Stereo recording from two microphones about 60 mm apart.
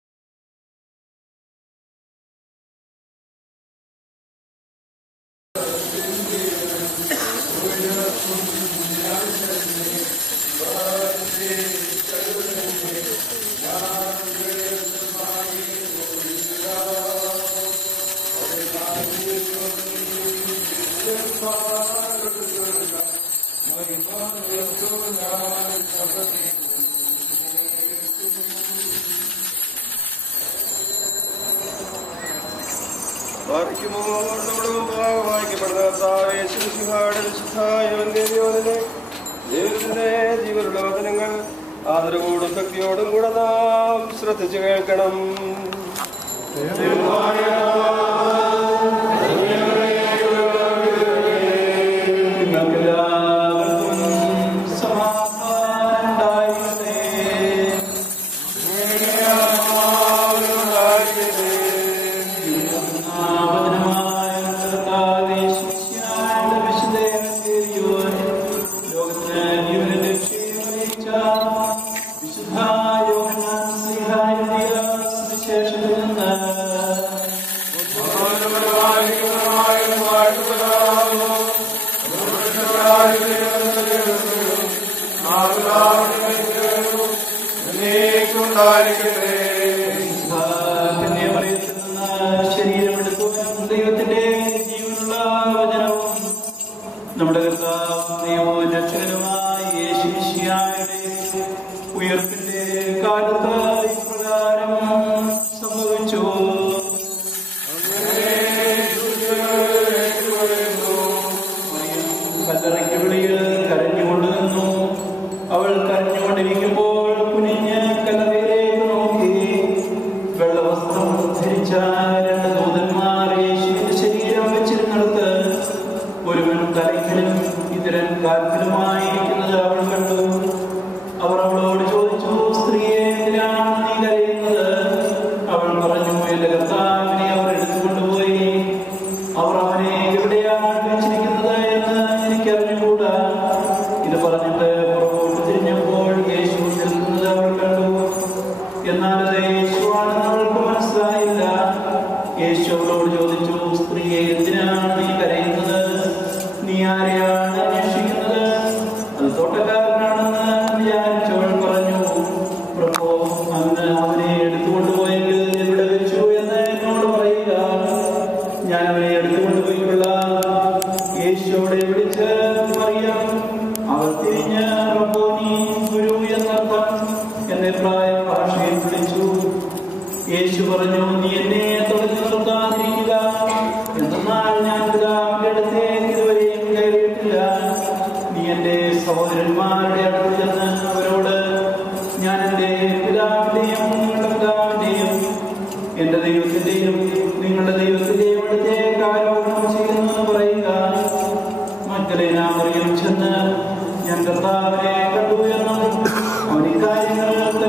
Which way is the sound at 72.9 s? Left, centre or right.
Left.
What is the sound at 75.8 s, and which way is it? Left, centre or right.
Music, left.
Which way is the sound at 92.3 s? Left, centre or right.
Centre.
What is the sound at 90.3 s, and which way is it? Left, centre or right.
Mantra, left.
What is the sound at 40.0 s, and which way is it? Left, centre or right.
Speech, centre.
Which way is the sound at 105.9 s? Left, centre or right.
Centre.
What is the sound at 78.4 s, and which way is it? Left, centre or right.
Chant, left.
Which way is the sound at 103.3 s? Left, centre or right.
Left.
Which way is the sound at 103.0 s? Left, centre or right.
Centre.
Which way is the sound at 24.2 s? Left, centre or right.
Left.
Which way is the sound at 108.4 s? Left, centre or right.
Right.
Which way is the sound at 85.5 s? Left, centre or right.
Left.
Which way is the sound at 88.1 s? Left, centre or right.
Left.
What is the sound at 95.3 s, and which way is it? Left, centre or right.
Music, left.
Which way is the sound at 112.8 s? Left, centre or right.
Left.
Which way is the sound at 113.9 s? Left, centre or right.
Left.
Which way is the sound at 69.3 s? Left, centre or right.
Left.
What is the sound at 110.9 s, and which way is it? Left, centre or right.
Chant, left.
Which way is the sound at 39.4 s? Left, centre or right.
Left.